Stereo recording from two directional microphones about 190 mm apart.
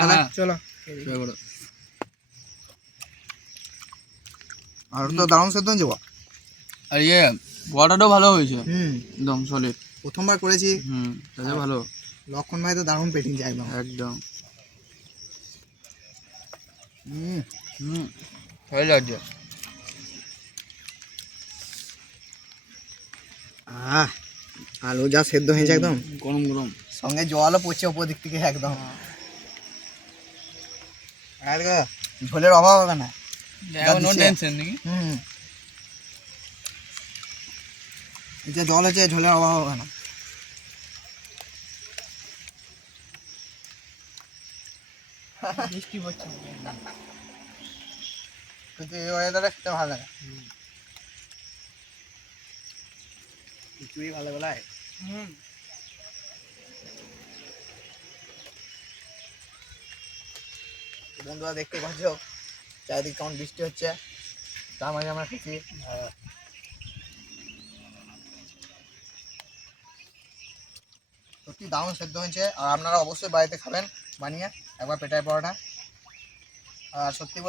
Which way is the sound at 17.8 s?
40° left (ahead or behind).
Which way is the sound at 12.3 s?
45° right (ahead or behind).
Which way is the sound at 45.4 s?
5° right (ahead or behind).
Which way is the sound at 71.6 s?
Centre (ahead or behind).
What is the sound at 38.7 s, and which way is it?
Speech, 45° right (ahead or behind).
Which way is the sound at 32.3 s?
5° left (ahead or behind).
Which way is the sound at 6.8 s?
55° left (ahead or behind).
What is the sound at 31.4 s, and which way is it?
A man's voice, 60° left (ahead or behind).